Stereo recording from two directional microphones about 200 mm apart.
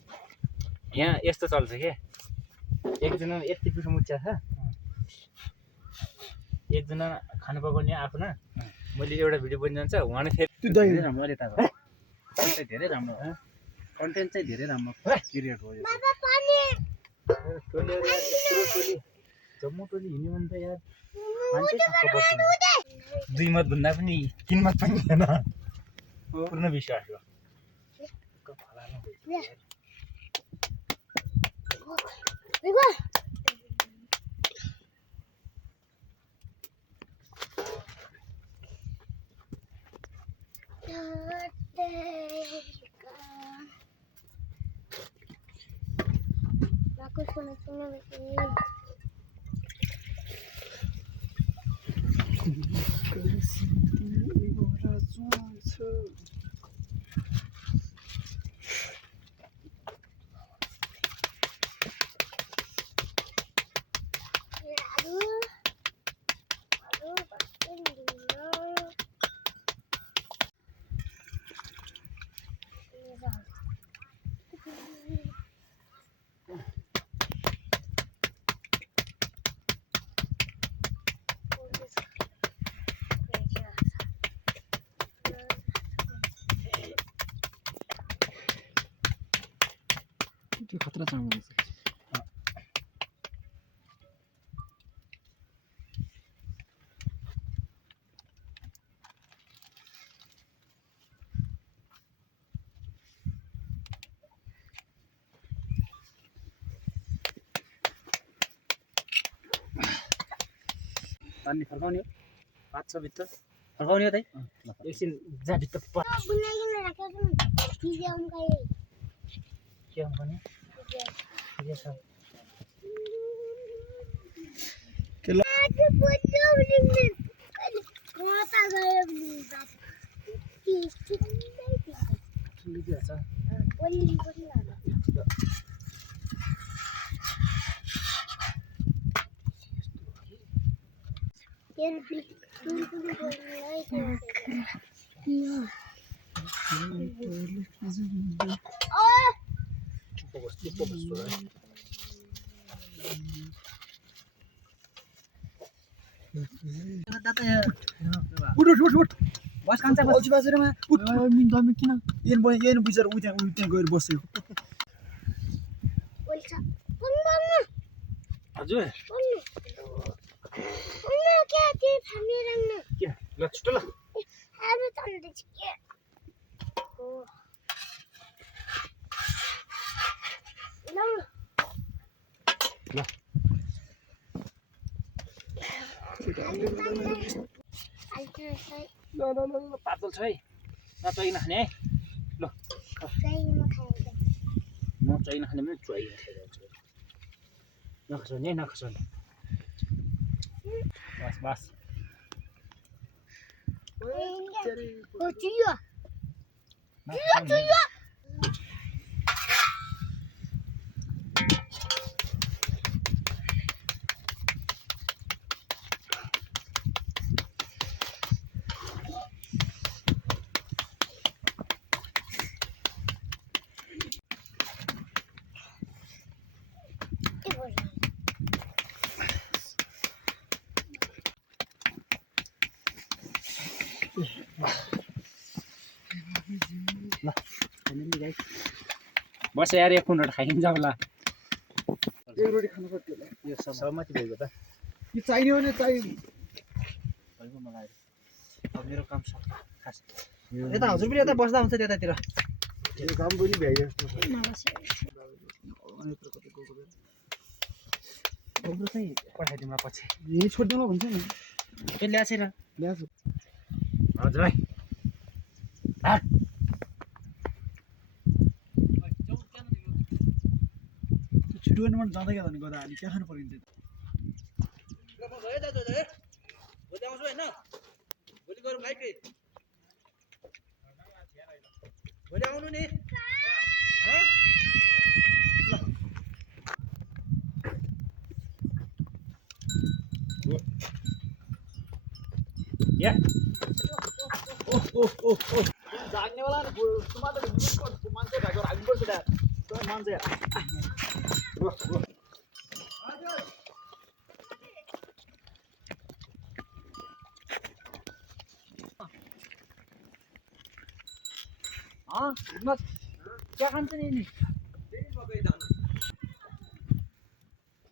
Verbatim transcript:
यहाँ यस्तो चल्छ के एकजना यति पिठो मुच्चा छ एकजना खाना पकाउने आफ्ना मैले एउटा भिडियो बनि जान्छ उहाँले फेरि त्यो दही राम्रो यता छ चाहिँ धेरै राम्रो हो कन्टेन्ट चाहिँ धेरै राम्रो क्रिएट हो यो टोली टोली टोली जम्मू टोली हिँड्यो भने त यार मान्छे छक्क पर्छ दुई मत भन्दा पनि तीन मत पनि छैन पूर्ण विश्वास हो खतरा चामल पानी फर्काउने हो पाँच छ भित्र फर्काउने हो त एकछिन जा भित्र के पनि Yes, sir. Kilo. Lupa betul kan? Udah, udah, udah. Bos kanca bos coba sini mah. Udah, minta mikina. Ian boy, ian bicara udah, udah gue bos itu. Bolsa, pun Aja. Pun. Pun क्या क्या थामी रंगना? क्या? लच्छुटला. अरे Tande चिके. Oh. Ilang? Lah. ल ल ल पातल छ है नचोइकन खाने है ल नचोइकन खाने पनि चोइकन खाइरहेको छु नखसाउने है नखसाउने बस बस ओ चियो चियो चियो बस यार एक मिनट खाइन्छ जाला एक रोटी खानु पर्छ यो सहमति भएको त यो चाहियो भने चाहियो हैन मलाई अब मेरो काम सक्छ खास यता हजुर पनि यता बस्दा हुन्छ त्यतातिर यो काम पनि भ्याइ जस्तो छ अनि यत्रो कतै गएको बेला dobro चाहिँ पठाइदिउँ म पछि यही छोड्दिउँ भन्छ नि ए ल्याछैन ल्याछु हजुर है आ टुर्नामेन्ट जाँदै गर्दा नि गदा अनि के खानु पर्छ ल म गए दाजु दाजु भोलि आउँछु हैन भोलि गरौँ लाइट भोलि आउनु नि ह ल या ओ ओ ओ ओ जाग्ने वाला टमाटर को मान्छे भएको हामी पर्छ दा त्यो मान्छे Wah, wah. Aduh. Ah, Mas, क्या खान्छ नि नि? त्यही मकै दाना।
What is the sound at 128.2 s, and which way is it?
A child's voice, 60° left (ahead or behind).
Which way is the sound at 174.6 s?
20° left (ahead or behind).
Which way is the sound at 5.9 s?
5° left (ahead or behind).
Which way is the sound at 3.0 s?
5° left (ahead or behind).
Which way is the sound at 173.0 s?
10° right (ahead or behind).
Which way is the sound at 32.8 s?
Centre (ahead or behind).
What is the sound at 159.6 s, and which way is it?
Speech, 55° left (ahead or behind).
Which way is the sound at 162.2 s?
65° right (ahead or behind).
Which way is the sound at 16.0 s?
20° left (ahead or behind).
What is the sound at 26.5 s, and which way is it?
Speech, 5° right (ahead or behind).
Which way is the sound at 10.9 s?
60° left (ahead or behind).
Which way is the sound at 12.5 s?
55° left (ahead or behind).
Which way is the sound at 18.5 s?
35° left (ahead or behind).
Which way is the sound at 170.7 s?
20° left (ahead or behind).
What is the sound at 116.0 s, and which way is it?
A child's voice, 15° left (ahead or behind).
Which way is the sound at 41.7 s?
5° left (ahead or behind).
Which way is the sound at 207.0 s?
5° right (ahead or behind).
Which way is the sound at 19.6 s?
10° left (ahead or behind).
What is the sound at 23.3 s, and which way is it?
Speech, 10° right (ahead or behind).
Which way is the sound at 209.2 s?
5° right (ahead or behind).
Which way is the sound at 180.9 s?
30° left (ahead or behind).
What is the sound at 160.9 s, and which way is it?
Speech, 30° right (ahead or behind).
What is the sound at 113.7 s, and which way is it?
A child's voice, 55° left (ahead or behind).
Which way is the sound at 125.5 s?
60° left (ahead or behind).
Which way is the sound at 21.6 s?
25° left (ahead or behind).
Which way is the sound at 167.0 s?
30° left (ahead or behind).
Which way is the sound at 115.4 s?
Centre (ahead or behind).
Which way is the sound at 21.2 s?
45° left (ahead or behind).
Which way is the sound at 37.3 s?
Centre (ahead or behind).